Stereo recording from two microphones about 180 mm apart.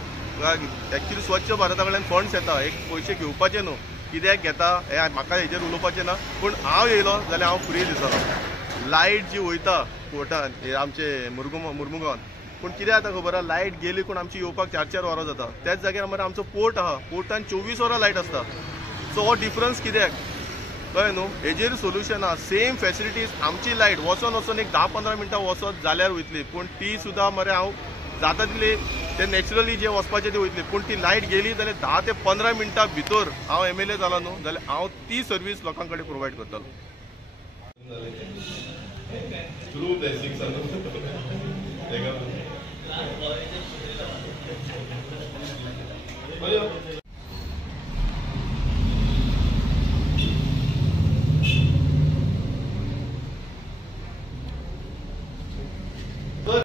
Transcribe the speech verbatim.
Actually स्वच्छ भारता कडल्यान फंड्स येता, एक पयशे घेवपाचे न्हू, कित्याक घेता हे म्हाका हेजेर उलोवपाचें ना, पूण हांव येयलो जाल्यार हांव फ्री दिसतलो। लायट जी वयता कोर्टान हे आमचे मुरगुम मुरमुगांवान, पूण कितें जाता खबर आहा, लायट गेली पूण आमची येवपाक चार चार वरां जाता। त्याच जाग्यार मरे आमचो पोर्ट आहा, पोर्टान चोवीस वरां लायट आसता। सो हो डिफरन्स कित्याक कळ्ळें न्हू, हेजेर सोल्युशन आहा। सेम फॅसिलिटीज आमची लायट वचोन वचोन एक धा पंदरा मिनटां वचत जाल्यार वयतली, पूण ती सुद्दां मरे हांव जाता तितली ते नॅचरली जे वचपाचें ते वयतली, पूण ती लायट गेली जाल्यार धा ते पंदरा मिनटां भितर हांव एम एल ए जाला न्हू जाल्यार हांव ती सर्वीस लोकां कडेन प्रोवायड करतलो।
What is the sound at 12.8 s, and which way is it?
Speech, 15° right (ahead or behind).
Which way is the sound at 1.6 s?
15° right (ahead or behind).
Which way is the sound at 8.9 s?
15° right (ahead or behind).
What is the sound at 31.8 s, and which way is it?
Speech, 5° left (ahead or behind).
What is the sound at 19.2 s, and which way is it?
Speech, 10° right (ahead or behind).